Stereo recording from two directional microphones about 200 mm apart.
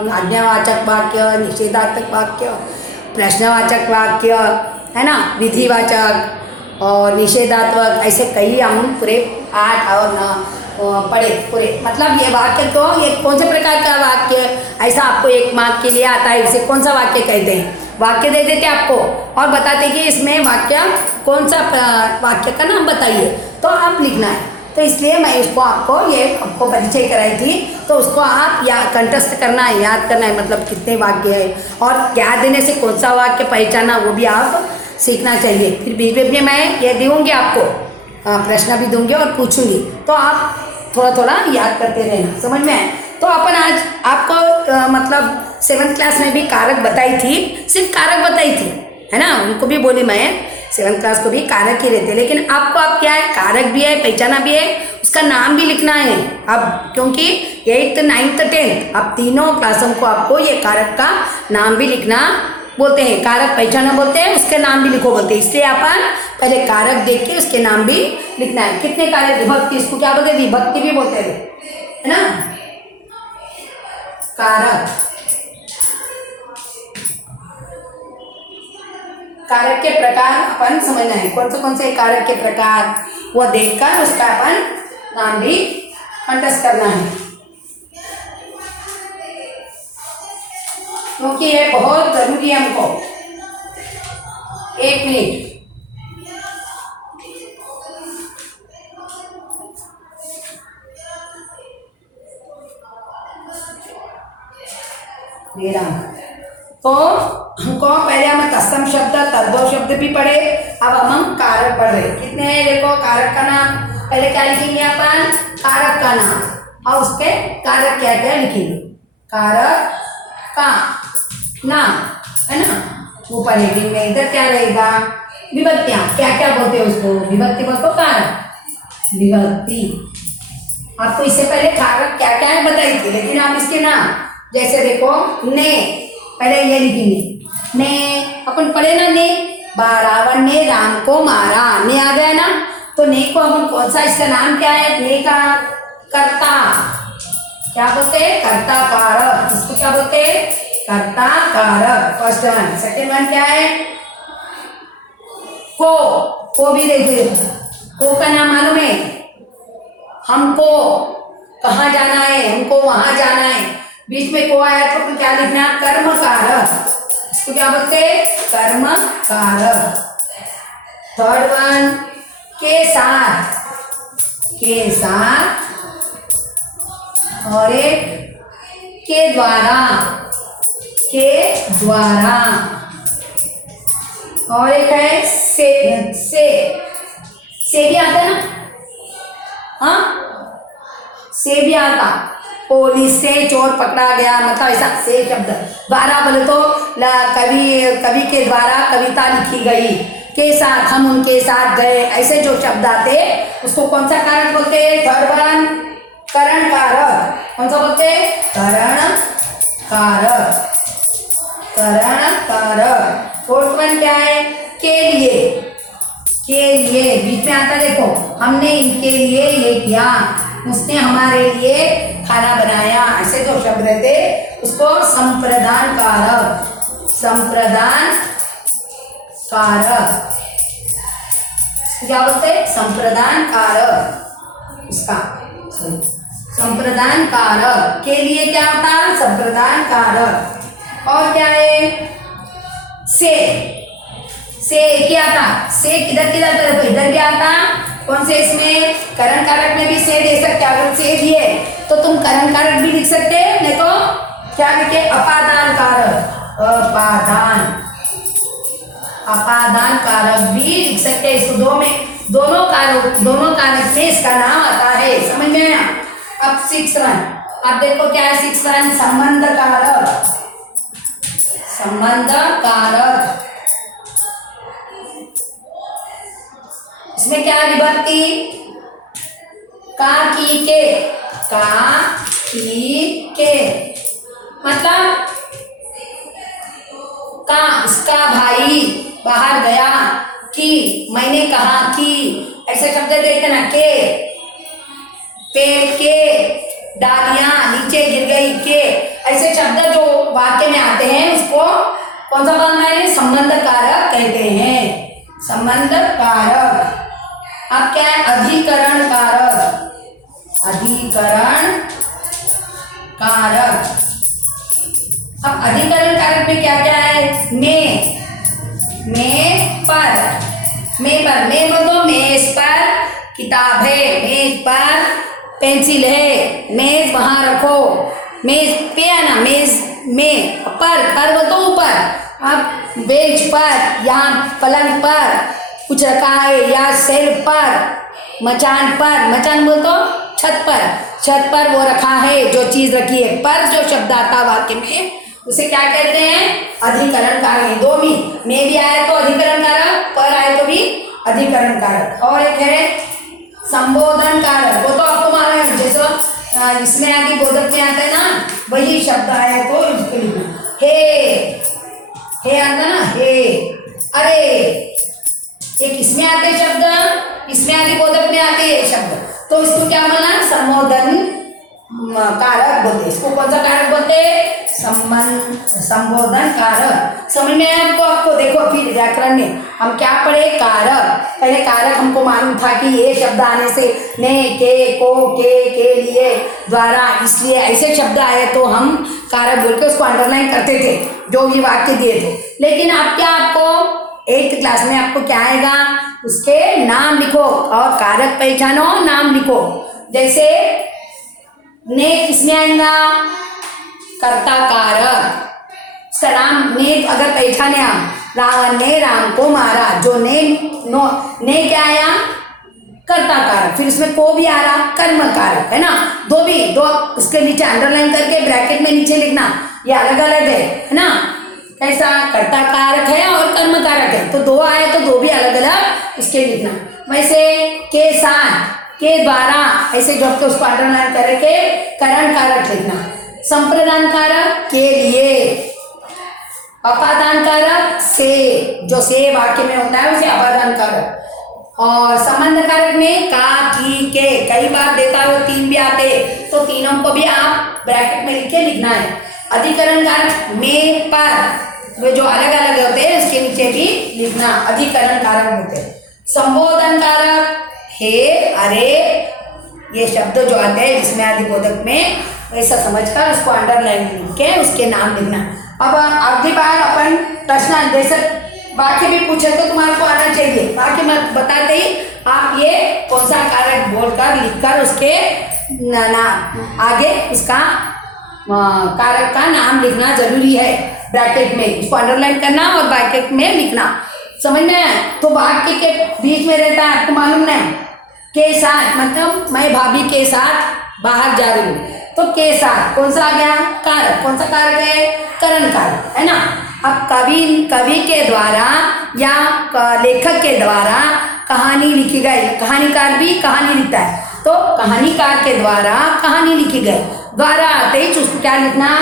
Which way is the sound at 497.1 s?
10° left (ahead or behind).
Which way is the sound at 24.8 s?
10° left (ahead or behind).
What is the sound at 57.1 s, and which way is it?
A woman's voice, 5° left (ahead or behind).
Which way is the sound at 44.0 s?
5° left (ahead or behind).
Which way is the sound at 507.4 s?
10° left (ahead or behind).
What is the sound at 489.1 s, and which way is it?
A woman's voice, 15° left (ahead or behind).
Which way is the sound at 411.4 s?
10° left (ahead or behind).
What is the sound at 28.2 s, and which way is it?
A woman's voice, 20° left (ahead or behind).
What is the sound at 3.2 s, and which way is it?
A woman's voice, 20° left (ahead or behind).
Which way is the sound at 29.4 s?
Centre (ahead or behind).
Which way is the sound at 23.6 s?
15° left (ahead or behind).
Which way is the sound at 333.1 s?
20° left (ahead or behind).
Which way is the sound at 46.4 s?
Centre (ahead or behind).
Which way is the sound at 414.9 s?
10° left (ahead or behind).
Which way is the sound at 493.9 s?
20° left (ahead or behind).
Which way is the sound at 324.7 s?
35° left (ahead or behind).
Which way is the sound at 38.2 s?
15° left (ahead or behind).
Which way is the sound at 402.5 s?
15° left (ahead or behind).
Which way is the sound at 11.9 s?
15° left (ahead or behind).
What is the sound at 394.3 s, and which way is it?
A woman's voice, 15° left (ahead or behind).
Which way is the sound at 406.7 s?
10° left (ahead or behind).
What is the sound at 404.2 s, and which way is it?
A woman's voice, 30° left (ahead or behind).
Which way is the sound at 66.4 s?
20° left (ahead or behind).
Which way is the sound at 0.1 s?
20° left (ahead or behind).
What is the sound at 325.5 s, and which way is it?
A woman's voice, 30° left (ahead or behind).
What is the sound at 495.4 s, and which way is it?
A woman's voice, 20° left (ahead or behind).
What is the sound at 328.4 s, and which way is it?
A woman's voice, 25° left (ahead or behind).